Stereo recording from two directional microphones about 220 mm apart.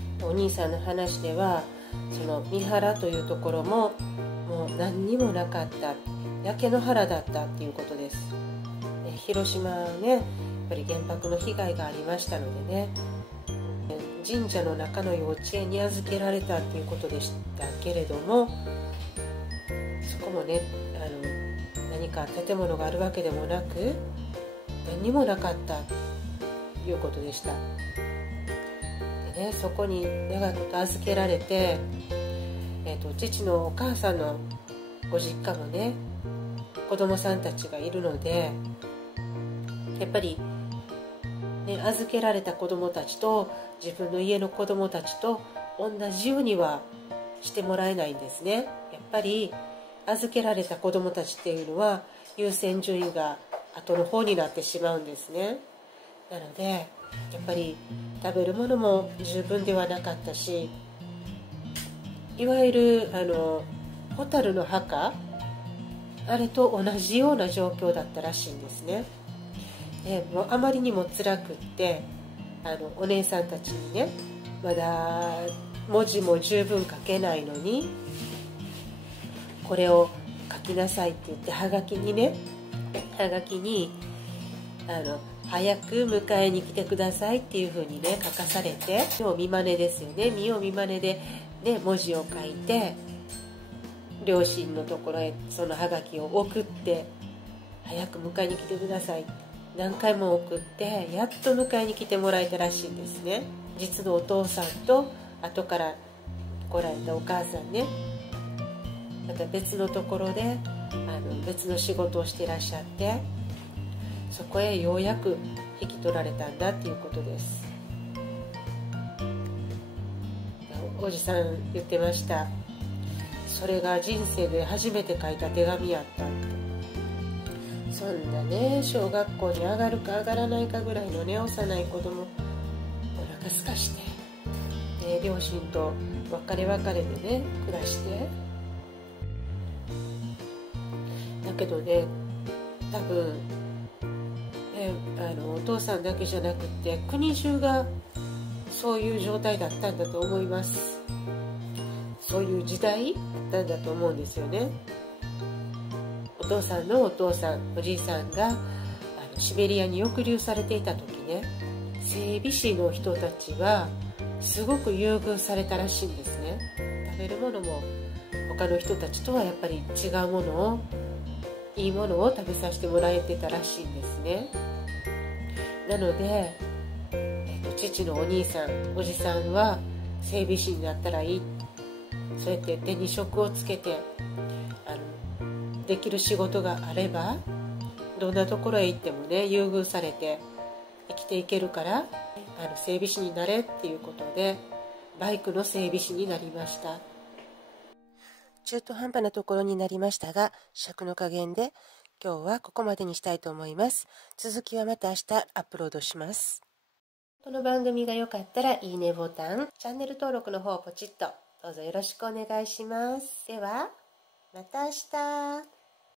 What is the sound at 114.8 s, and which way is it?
Speech, 5° left (ahead or behind).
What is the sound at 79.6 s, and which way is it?
Speech, 10° left (ahead or behind).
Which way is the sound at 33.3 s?
5° left (ahead or behind).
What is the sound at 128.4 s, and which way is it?
Speech, centre (ahead or behind).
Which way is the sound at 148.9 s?
5° left (ahead or behind).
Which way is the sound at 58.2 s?
5° left (ahead or behind).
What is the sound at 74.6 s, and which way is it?
Speech, 5° left (ahead or behind).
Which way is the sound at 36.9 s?
10° left (ahead or behind).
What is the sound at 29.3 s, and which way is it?
Speech, 5° left (ahead or behind).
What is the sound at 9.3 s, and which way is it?
Music, 5° left (ahead or behind).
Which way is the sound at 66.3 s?
5° left (ahead or behind).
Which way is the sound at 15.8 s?
5° left (ahead or behind).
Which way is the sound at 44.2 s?
5° left (ahead or behind).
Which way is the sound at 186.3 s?
5° left (ahead or behind).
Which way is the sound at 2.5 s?
5° left (ahead or behind).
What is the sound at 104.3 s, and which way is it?
A woman's voice, 10° left (ahead or behind).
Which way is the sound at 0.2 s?
Centre (ahead or behind).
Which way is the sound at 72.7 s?
5° left (ahead or behind).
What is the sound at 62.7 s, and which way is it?
Speech, 5° left (ahead or behind).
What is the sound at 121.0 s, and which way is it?
Speech, 5° left (ahead or behind).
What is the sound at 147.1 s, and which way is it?
Speech, 5° left (ahead or behind).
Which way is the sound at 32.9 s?
25° left (ahead or behind).